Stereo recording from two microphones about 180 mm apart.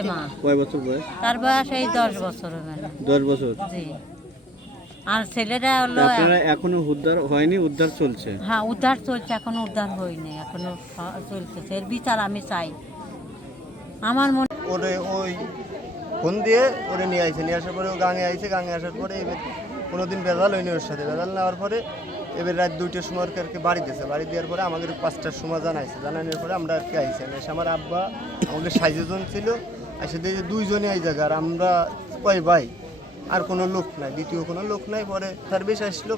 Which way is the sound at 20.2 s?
10° right (ahead or behind).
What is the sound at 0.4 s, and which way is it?
Speech, 65° right (ahead or behind).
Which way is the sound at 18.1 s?
10° right (ahead or behind).